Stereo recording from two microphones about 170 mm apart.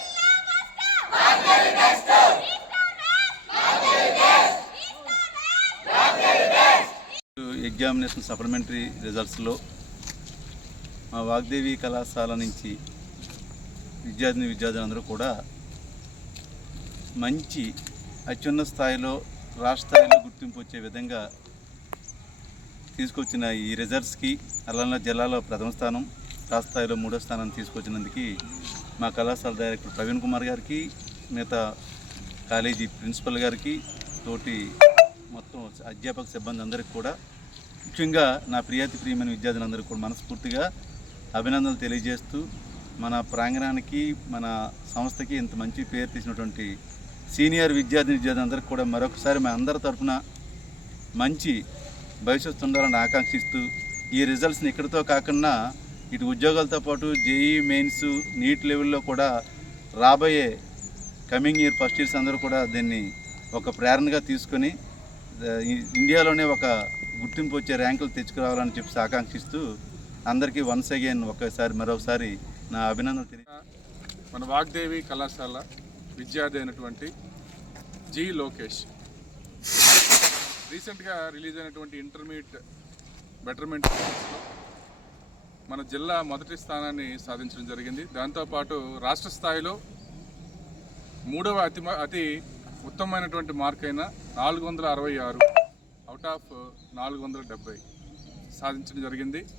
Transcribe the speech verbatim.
Examination supplementary రిజల్ట్స్లో మా వాగ్దేవి కళాశాల నుంచి విద్యార్థిని విద్యార్థులందరూ కూడా మంచి అత్యున్నత స్థాయిలో రాష్ట్ర స్థాయిలో గుర్తింపు వచ్చే విధంగా తీసుకొచ్చిన ఈ రిజల్ట్స్కి అలా జిల్లాలో ప్రథమ స్థానం, రాష్ట్ర స్థాయిలో మూడో స్థానాన్ని తీసుకొచ్చినందుకు మా కళాశాల డైరెక్టర్ ప్రవీణ్ కుమార్ గారికి, మిగతా కాలేజీ ప్రిన్సిపల్ గారికి, తోటి మొత్తం అధ్యాపక సిబ్బంది అందరికీ కూడా, ముఖ్యంగా నా ప్రియాతి ప్రియమైన విద్యార్థులందరికీ కూడా మనస్ఫూర్తిగా అభినందనలు తెలియజేస్తూ, మన ప్రాంగణానికి మన సంస్థకి ఇంత మంచి పేరు తీసినటువంటి సీనియర్ విద్యార్థి విద్యార్థులందరికీ కూడా మరొకసారి మా అందరి తరఫున మంచి భవిష్యత్తు ఉండాలని ఆకాంక్షిస్తూ, ఈ రిజల్ట్స్ని ఇక్కడితో కాకుండా ఇటు ఉద్యోగాలతో పాటు జేఈ మెయిన్స్ నీట్ లెవెల్లో కూడా రాబోయే కమింగ్ ఇయర్ ఫస్ట్ ఇయర్స్ అందరూ కూడా దీన్ని ఒక ప్రేరణగా తీసుకొని ఇండియాలోనే ఒక గుర్తింపు వచ్చే ర్యాంకులు తెచ్చుకురావాలని చెప్పి ఆకాంక్షిస్తూ అందరికీ వన్స్ అగైన్ ఒకసారి మరొకసారి నా అభినందనలు తెలియ. మన వాగ్దేవి కళాశాల విద్యార్థి అయినటువంటి జి లోకేష్ రీసెంట్గా రిలీజ్ అయినటువంటి ఇంటర్మీడియట్ బెటర్మెంట్ మన జిల్లా మొదటి స్థానాన్ని సాధించడం జరిగింది. దాంతోపాటు రాష్ట్ర స్థాయిలో మూడవ అతి అతి ఉత్తమమైనటువంటి మార్క్ అయిన నాలుగు వందల అరవై ఆరు అవుట్ ఆఫ్ నాలుగు వందల డెబ్బై సాధించడం జరిగింది.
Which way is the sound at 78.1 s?
5° right (ahead or behind).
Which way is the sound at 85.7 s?
5° right (ahead or behind).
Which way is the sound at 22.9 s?
Centre (ahead or behind).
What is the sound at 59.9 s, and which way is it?
Speech, centre (ahead or behind).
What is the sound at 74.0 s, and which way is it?
Speech, 10° right (ahead or behind).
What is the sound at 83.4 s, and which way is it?
A man's voice, 10° right (ahead or behind).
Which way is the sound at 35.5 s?
Centre (ahead or behind).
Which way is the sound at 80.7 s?
10° right (ahead or behind).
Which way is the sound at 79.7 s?
20° left (ahead or behind).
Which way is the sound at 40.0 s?
Centre (ahead or behind).